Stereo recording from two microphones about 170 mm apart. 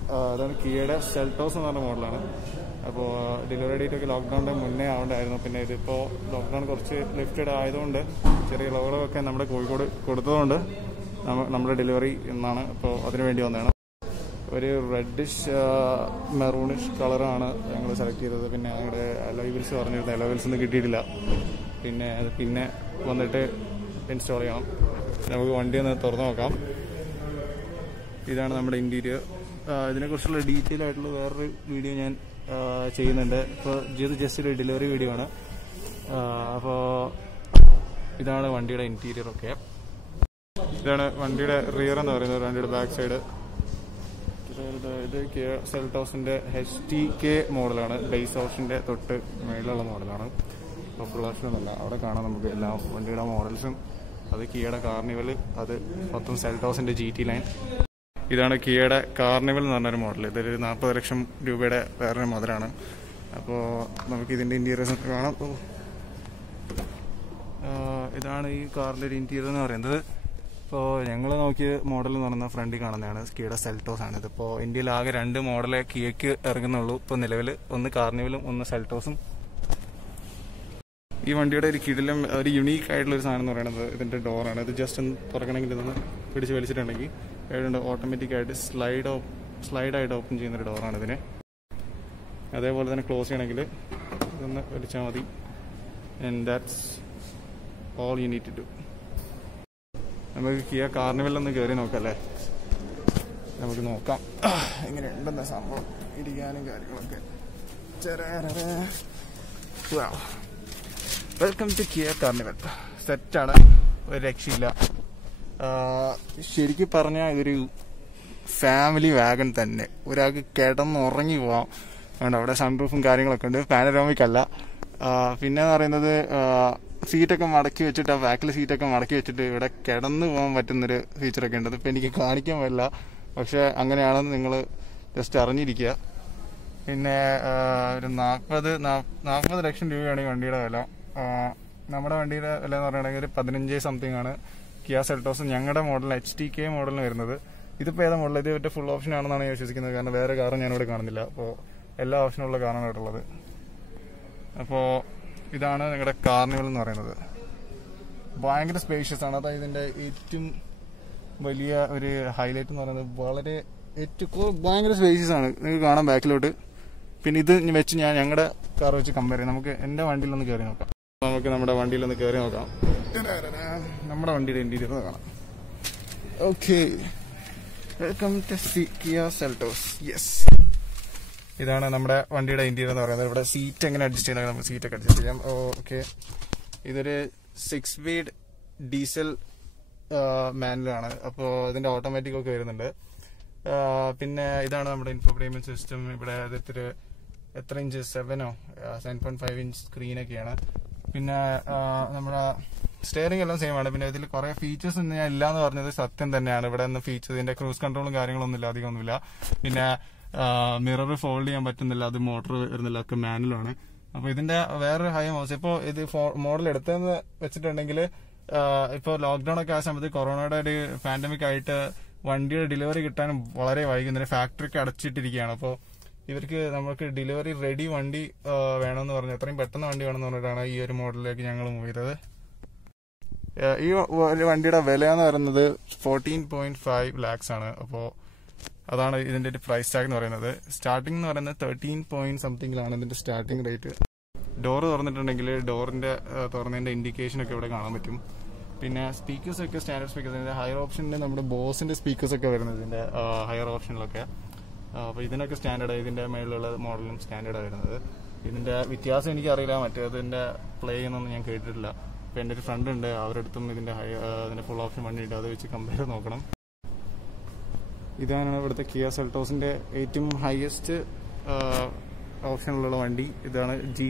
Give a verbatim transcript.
അതാണ് കിയയുടെ സെൽട്ടോസ് എന്ന് പറഞ്ഞ മോഡലാണ്. അപ്പോൾ ഡെലിവറി ഡേറ്റ് ഒക്കെ ലോക്ക്ഡൗണിൻ്റെ മുന്നേ ആവണ്ടായിരുന്നു. പിന്നെ ഇതിപ്പോൾ ലോക്ക്ഡൗൺ കുറച്ച് ലിഫ്റ്റഡ് ആയതുകൊണ്ട് ചെറിയ ഇളവുകളൊക്കെ നമ്മുടെ കോഴിക്കോട് കൊടുത്തതുകൊണ്ട് നമ്മുടെ ഡെലിവറി എന്നാണ്. അപ്പോൾ അതിനു വേണ്ടി വന്നതാണ്. ഒരു റെഡിഷ് മെറൂണിഷ് കളറാണ് ഞങ്ങൾ സെലക്ട് ചെയ്തത്. പിന്നെ ഞങ്ങളുടെ അലോയ് വീൽസ് പറഞ്ഞിരുന്നത് അലോയ് വീൽസ് ഒന്നും കിട്ടിയിട്ടില്ല. പിന്നെ അത് പിന്നെ വന്നിട്ട് ഇൻസ്റ്റാൾ ചെയ്യണം. നമുക്ക് വണ്ടി ഒന്ന് തുറന്നു നോക്കാം. ഇതാണ് നമ്മുടെ ഇൻറ്റീരിയർ. ഇതിനെക്കുറിച്ചുള്ള ഡീറ്റെയിൽ ആയിട്ടുള്ള വേറൊരു വീഡിയോ ഞാൻ ചെയ്യുന്നുണ്ട്. ഇപ്പോൾ ഇത് ജസ്റ്റ് ഒരു ഡെലിവറി വീഡിയോ ആണ്. അപ്പോൾ ഇതാണ് വണ്ടിയുടെ ഇൻറ്റീരിയർ ഒക്കെ. ഇതാണ് വണ്ടിയുടെ റിയർ എന്ന് പറയുന്നത്, വണ്ടിയുടെ ബാക്ക് സൈഡ്. ഇത് കിയ സെൽട്ടോസിന്റെ എച്ച് ടി കെ മോഡലാണ്. ബേസ് ഓപ്ഷന്റെ തൊട്ട് മേളിലുള്ള മോഡലാണ്. ഇപ്പോൾ ഫുൾ ഓപ്ഷനൊന്നുമല്ല. അവിടെ കാണാം നമുക്ക് എല്ലാ വണ്ടിയുടെ മോഡൽസും. അത് കിയയുടെ കാർണിവൽ, അത് മൊത്തം സെൽട്ടോസിന്റെ ജി ടി ലൈൻ. ഇതാണ് കിയയുടെ കാർണിവൽ എന്ന് പറഞ്ഞൊരു മോഡൽ. ഇതൊരു നാൽപ്പത് ലക്ഷം രൂപയുടെ വേറൊരു മോഡലാണ്. അപ്പോൾ നമുക്ക് ഇതിൻ്റെ ഇൻറ്റീരിയേഴ്സ് കാണാം. ഇതാണ് ഈ കാറിൻ്റെ ഒരു ഇൻറ്റീരിയർ എന്ന് പറയുന്നത്. ഇപ്പോൾ ഞങ്ങൾ നോക്കിയ മോഡൽ എന്ന് പറയുന്നത് ഫ്രണ്ടിൽ കാണുന്നതാണ് കിയയുടെ സെൽട്ടോസ് ആണ്. ഇതിപ്പോൾ ഇന്ത്യയിൽ ആകെ രണ്ട് മോഡലേ കിയയ്ക്ക് ഇറങ്ങുന്നുള്ളൂ ഇപ്പോൾ നിലവിൽ. ഒന്ന് കാർണിവലും ഒന്ന് സെൽട്ടോസും. ഈ വണ്ടിയുടെ ഒരു കിടിലം ഒരു യുണീക്ക് ആയിട്ടുള്ള ഒരു സാധനം എന്ന് പറയുന്നത് ഇതിൻ്റെ ഡോറാണ്. ഇത് ജസ്റ്റ് ഒന്ന് തുറക്കണമെങ്കിൽ ഇതൊന്ന് പിടിച്ച് വലിച്ചിട്ടുണ്ടെങ്കിൽ ഏതുണ്ട് ഓട്ടോമാറ്റിക്കായിട്ട് സ്ലൈഡ് ഓപ്പ് സ്ലൈഡായിട്ട് ഓപ്പൺ ചെയ്യുന്നൊരു ഡോറാണ് ഇതിന്. അതേപോലെ തന്നെ ക്ലോസ് ചെയ്യണമെങ്കിൽ ഇതൊന്ന് വലിച്ചാൽ മതി. And that's all you need to do. നമുക്ക് കിയ കാർണിവലൊന്ന് കയറി നോക്കാം അല്ലേ? നമുക്ക് നോക്കാം എങ്ങനെ ഉണ്ടെന്ന സംഭവം, ഇരിക്കാനും കാര്യങ്ങളൊക്കെ. Welcome to Kia carnival. സെറ്റാണ്, ഒരു രക്ഷയില്ല. ശരിക്കും പറഞ്ഞാൽ ഇതൊരു ഫാമിലി വാഗൺ തന്നെ. ഒരാൾക്ക് കിടന്നുറങ്ങി പോവാം. അതുകൊണ്ട് അവിടെ സൺറൂഫും കാര്യങ്ങളൊക്കെ ഉണ്ട്. പാനറോമിക് അല്ല. പിന്നെ എന്ന് പറയുന്നത് സീറ്റൊക്കെ മടക്കി വെച്ചിട്ട്, ആ ബാക്കിൽ സീറ്റൊക്കെ മടക്കി വെച്ചിട്ട് ഇവിടെ കിടന്നു പോകാൻ പറ്റുന്നൊരു ഫീച്ചറൊക്കെ ഉണ്ട്. അതിപ്പോൾ എനിക്ക് കാണിക്കാൻ പറ്റില്ല, പക്ഷെ അങ്ങനെയാണെന്ന് നിങ്ങൾ ജസ്റ്റ് അറിഞ്ഞിരിക്കുക. പിന്നെ ഒരു നാൽപ്പത് നാൽപ്പത് ലക്ഷം രൂപയാണ് ഈ വണ്ടിയുടെ വില. നമ്മുടെ വണ്ടിയുടെ വില എന്ന് പറയുകയാണെങ്കിൽ ഒരു പതിനഞ്ച് സംതിങ് ആണ്. കിയ സെൽട്ടോസ് ഞങ്ങളുടെ മോഡൽ എച്ച് ടി കെ മോഡലിന് വരുന്നത്. ഇതിപ്പോൾ ഏതാ മോഡൽ? ഇത് മറ്റേ ഫുൾ ഓപ്ഷൻ ആണെന്നാണ് ഞാൻ വിശ്വസിക്കുന്നത്. കാരണം വേറെ കാറും ഞാനിവിടെ കാണുന്നില്ല. അപ്പോൾ എല്ലാ ഓപ്ഷനുള്ള കാറാണ് ഇവിടെ ഉള്ളത്. അപ്പോൾ ഇതാണ് നിങ്ങളുടെ കാർണിവൽ എന്ന് പറയുന്നത്. ഭയങ്കര സ്പേഷ്യസ് ആണ്. അതായത് ഇതിൻ്റെ ഏറ്റവും വലിയ ഒരു ഹൈലൈറ്റ് എന്ന് പറയുന്നത് വളരെ ഏറ്റവും ഭയങ്കര സ്പേഷ്യസ് ആണ്. നിങ്ങൾക്ക് കാണാം ബാക്കിലോട്ട്. പിന്നെ ഇത് വെച്ച് ഞാൻ ഞങ്ങളുടെ കാർ വെച്ച് കമ്പയർ ചെയ്യാം. നമുക്ക് എൻ്റെ വണ്ടിയിലൊന്ന് കയറി നോക്കാം. നമുക്ക് നമ്മുടെ വണ്ടിയിലൊന്ന് കയറി നോക്കാം. നമ്മുടെ വണ്ടിയുടെ ഇന്റീരിയർ കാണാം. Okay, welcome to Kia Seltos. Yes, ഇതാണ് നമ്മുടെ വണ്ടിയുടെ ഇന്റീരിയർ എന്ന് പറയുന്നത്. ഇവിടെ സീറ്റ് എങ്ങനെ അഡ്ജസ്റ്റ് ചെയ്യണം? നമുക്ക് സീറ്റൊക്കെ അഡ്ജസ്റ്റ് ചെയ്യാം. ഓക്കെ, ഇതൊരു സിക്സ് സ്പീഡ് ഡീസൽ മാനുവലാണ്. അപ്പോൾ ഇതിന്റെ ഓട്ടോമാറ്റിക് ഒക്കെ വരുന്നുണ്ട്. പിന്നെ ഇതാണ് നമ്മുടെ ഇൻഫോർടൈൻമെന്റ് സിസ്റ്റം. ഇവിടെ അതിൽ എത്ര inch സെവനോ seven point five inch സ്ക്രീനൊക്കെയാണ്. പിന്നെ നമ്മുടെ സ്റ്റിയറിംഗ് എല്ലാം സെയിം ആണ്. പിന്നെ ഇതിൽ കുറെ ഫീച്ചേഴ്സ് ഒന്നും ഞാൻ ഇല്ല എന്ന് പറഞ്ഞത് സത്യം തന്നെയാണ്. ഇവിടെ നിന്ന് ഫീച്ചേഴ്സ്, ഇതിന്റെ ക്രൂസ് കൺട്രോളും കാര്യങ്ങളൊന്നും ഇല്ല, അധികം ഒന്നുമില്ല. പിന്നെ മിറർ ഫോൾഡ് ചെയ്യാൻ പറ്റുന്നില്ല, അത് മോട്ടർ വരുന്നില്ല, ഒക്കെ മാനുവലാണ്. അപ്പൊ ഇതിന്റെ വേറൊരു ഹൈ മോസ് ഇപ്പോൾ ഇത് മോഡൽ എടുത്തതെന്ന് വെച്ചിട്ടുണ്ടെങ്കിൽ ഇപ്പോൾ ലോക്ക്ഡൌൺ ഒക്കെ ആ സമയത്ത് കൊറോണയുടെ ഒരു പാൻഡമിക് ആയിട്ട് വണ്ടിയുടെ ഡെലിവറി കിട്ടാനും വളരെ വൈകുന്നേരം ഫാക്ടറിക്ക് അടച്ചിട്ടിരിക്കുകയാണ്. അപ്പോൾ ഇവർക്ക് നമുക്ക് ഡെലിവറി റെഡി വണ്ടി വേണമെന്ന് പറഞ്ഞു, എത്രയും പെട്ടെന്ന് വണ്ടി വേണമെന്ന് പറഞ്ഞിട്ടാണ് ഈ ഒരു മോഡലിലേക്ക് ഞങ്ങൾ മൂവ് ചെയ്തത്. ഈ വണ്ടിയുടെ വില എന്ന് പറയുന്നത് ഫോർട്ടീൻ പോയിന്റ് ഫൈവ് ലാക്സ് ആണ്. അപ്പോൾ അതാണ് ഇതിന്റെ ഒരു പ്രൈസ് ടാഗ് എന്ന് പറയുന്നത്. സ്റ്റാർട്ടിംഗ് എന്ന് പറയുന്നത് തേർട്ടീൻ പോയിന്റ് സംതിങ്ങിലാണ് ഇതിന്റെ സ്റ്റാർട്ടിംഗ് റേറ്റ്. ഡോർ തുറന്നിട്ടുണ്ടെങ്കിൽ ഡോറിന്റെ തുറന്നതിന്റെ ഇൻഡിക്കേഷൻ ഒക്കെ ഇവിടെ കാണാൻ പറ്റും. പിന്നെ സ്പീക്കേഴ്സ് ഒക്കെ സ്റ്റാൻഡേർഡ് സ്പീക്കേഴ്സ്, ഹയർ ഓപ്ഷനിൽ നമ്മുടെ ബോസിന്റെ സ്പീക്കേഴ്സ് ഒക്കെ വരുന്നത് ഇതിന്റെ ഹയർ ഓപ്ഷനിലൊക്കെ. അപ്പോൾ ഇതിനൊക്കെ സ്റ്റാൻഡേർഡ്, ഇതിന്റെ മേളിലുള്ള മോഡലും സ്റ്റാൻഡേർഡാണ് വരുന്നത്. ഇതിന്റെ വ്യത്യാസം എനിക്കറിയില്ല, മറ്റേതിന്റെ പ്ലേ ചെയ്യുന്നൊന്നും ഞാൻ കേട്ടിട്ടില്ല. ഇപ്പൊ എന്റെ ഒരു ഫ്രണ്ട് ഉണ്ട്, അവരടുത്തും ഇതിന്റെ ഹൈ ഇതിന്റെ ഫുൾ ഓപ്ഷൻ വണ്ടി ഉണ്ട്, അത് വെച്ച് കമ്പയർ നോക്കണം. ഇതാണ് ഇവിടുത്തെ കിയ സെൽട്ടോസിന്റെ ഏറ്റവും ഹയസ്റ്റ് ഓപ്ഷനിലുള്ള വണ്ടി. ഇതാണ് ജി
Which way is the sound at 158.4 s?
10° right (ahead or behind).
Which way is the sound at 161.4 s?
25° right (ahead or behind).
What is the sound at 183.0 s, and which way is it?
Speech, 25° right (ahead or behind).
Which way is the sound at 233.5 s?
10° right (ahead or behind).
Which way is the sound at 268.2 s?
20° right (ahead or behind).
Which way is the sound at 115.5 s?
10° right (ahead or behind).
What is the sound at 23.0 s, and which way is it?
Speech, 10° right (ahead or behind).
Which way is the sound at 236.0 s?
10° right (ahead or behind).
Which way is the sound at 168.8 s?
30° right (ahead or behind).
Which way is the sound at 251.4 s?
35° right (ahead or behind).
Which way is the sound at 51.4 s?
30° right (ahead or behind).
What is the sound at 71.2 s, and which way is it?
Speech, 25° right (ahead or behind).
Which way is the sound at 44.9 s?
10° right (ahead or behind).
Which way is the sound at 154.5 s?
Centre (ahead or behind).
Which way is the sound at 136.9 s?
20° right (ahead or behind).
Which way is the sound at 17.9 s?
30° right (ahead or behind).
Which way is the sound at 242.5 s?
30° right (ahead or behind).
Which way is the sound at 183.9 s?
5° right (ahead or behind).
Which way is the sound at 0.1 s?
20° right (ahead or behind).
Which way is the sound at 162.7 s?
35° right (ahead or behind).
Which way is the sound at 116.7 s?
15° right (ahead or behind).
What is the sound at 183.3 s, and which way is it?
Speech, 45° right (ahead or behind).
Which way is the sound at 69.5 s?
5° left (ahead or behind).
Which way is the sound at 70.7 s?
5° right (ahead or behind).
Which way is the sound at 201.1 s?
15° right (ahead or behind).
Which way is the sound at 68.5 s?
10° right (ahead or behind).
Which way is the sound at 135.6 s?
5° right (ahead or behind).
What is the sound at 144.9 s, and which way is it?
Speech, centre (ahead or behind).